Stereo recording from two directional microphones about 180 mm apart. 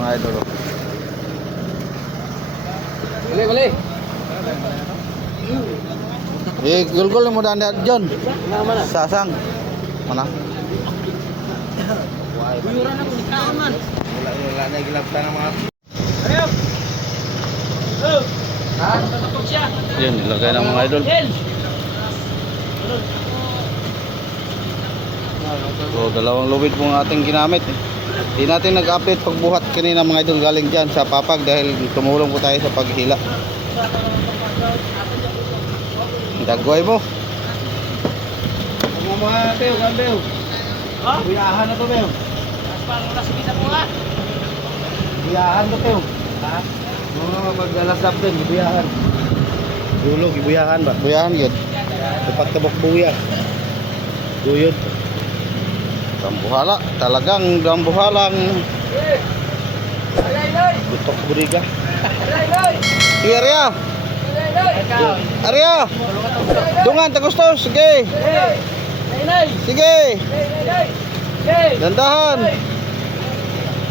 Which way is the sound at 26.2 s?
20° right (ahead or behind).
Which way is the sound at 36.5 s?
20° right (ahead or behind).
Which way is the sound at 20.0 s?
15° right (ahead or behind).